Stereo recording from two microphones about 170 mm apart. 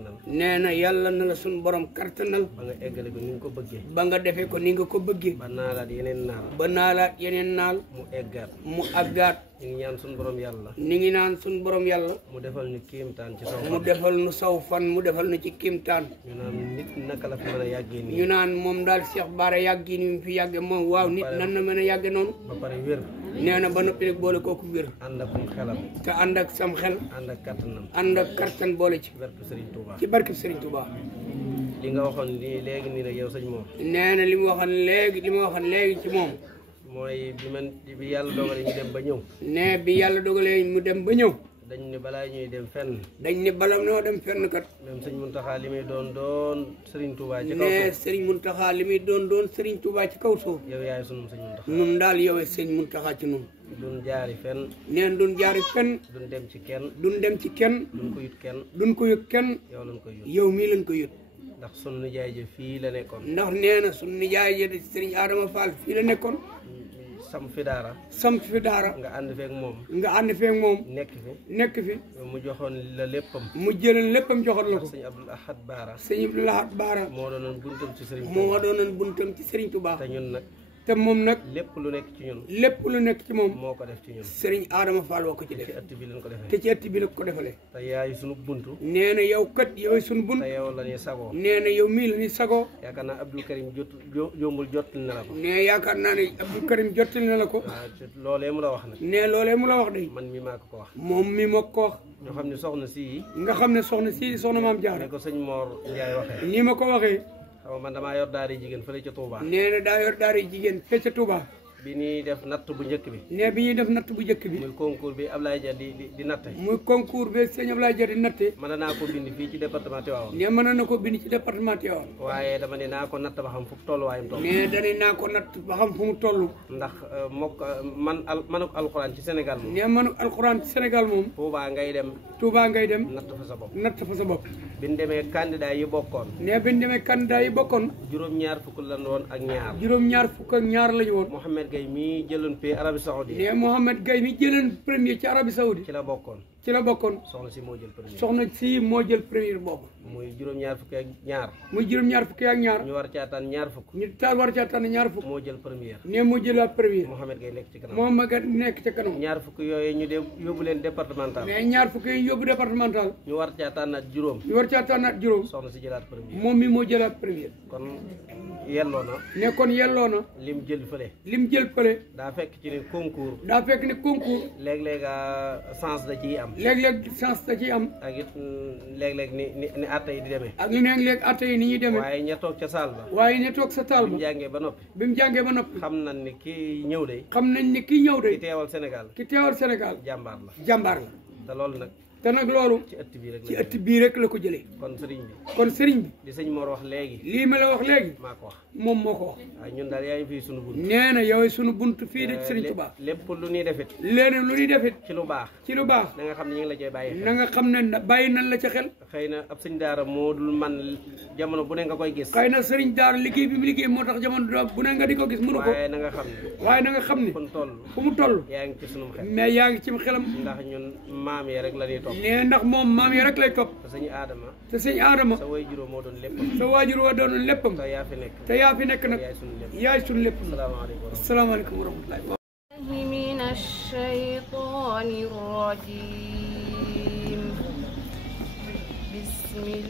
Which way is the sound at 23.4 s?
55° right (ahead or behind).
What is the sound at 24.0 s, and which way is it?
Speech, 55° right (ahead or behind).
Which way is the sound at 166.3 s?
60° right (ahead or behind).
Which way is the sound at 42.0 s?
10° right (ahead or behind).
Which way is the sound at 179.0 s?
10° right (ahead or behind).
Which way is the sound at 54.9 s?
55° right (ahead or behind).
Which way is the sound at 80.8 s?
55° right (ahead or behind).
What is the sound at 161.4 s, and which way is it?
Speech, 60° right (ahead or behind).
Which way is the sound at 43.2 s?
60° right (ahead or behind).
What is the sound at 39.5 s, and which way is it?
Speech, 55° right (ahead or behind).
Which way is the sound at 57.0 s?
55° right (ahead or behind).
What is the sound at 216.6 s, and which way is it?
A man's voice, 60° right (ahead or behind).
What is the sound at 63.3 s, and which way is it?
A man's voice, 55° right (ahead or behind).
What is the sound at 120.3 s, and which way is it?
A man's voice, 60° right (ahead or behind).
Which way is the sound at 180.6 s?
60° right (ahead or behind).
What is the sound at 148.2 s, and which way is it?
Speech, 55° right (ahead or behind).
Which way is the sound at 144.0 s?
60° right (ahead or behind).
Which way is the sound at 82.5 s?
60° right (ahead or behind).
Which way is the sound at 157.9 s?
60° right (ahead or behind).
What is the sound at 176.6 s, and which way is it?
A man's voice, 60° right (ahead or behind).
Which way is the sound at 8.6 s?
60° right (ahead or behind).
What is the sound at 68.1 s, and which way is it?
A man's voice, 60° right (ahead or behind).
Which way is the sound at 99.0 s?
60° right (ahead or behind).